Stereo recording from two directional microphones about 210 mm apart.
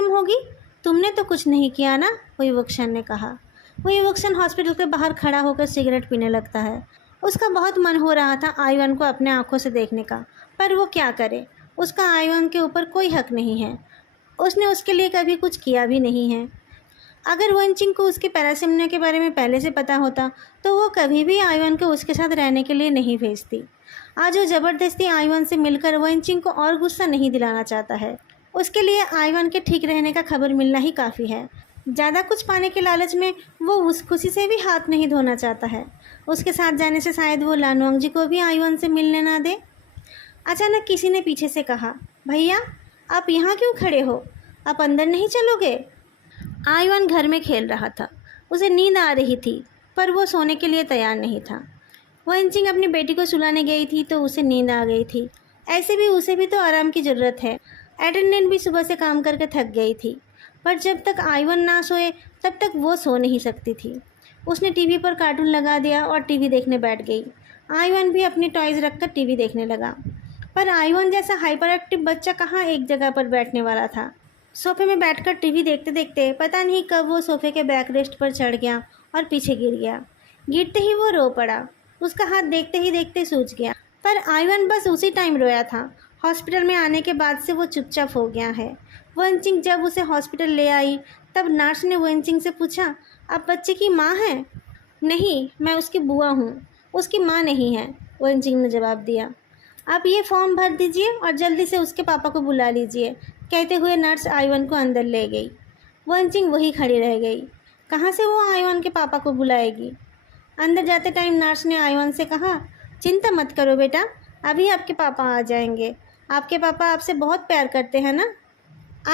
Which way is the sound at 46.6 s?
45° left (ahead or behind).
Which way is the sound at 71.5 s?
35° left (ahead or behind).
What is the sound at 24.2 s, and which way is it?
A woman's voice, 35° left (ahead or behind).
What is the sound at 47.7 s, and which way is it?
A woman's voice, 45° left (ahead or behind).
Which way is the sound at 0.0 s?
35° left (ahead or behind).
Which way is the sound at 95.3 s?
35° left (ahead or behind).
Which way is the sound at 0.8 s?
30° left (ahead or behind).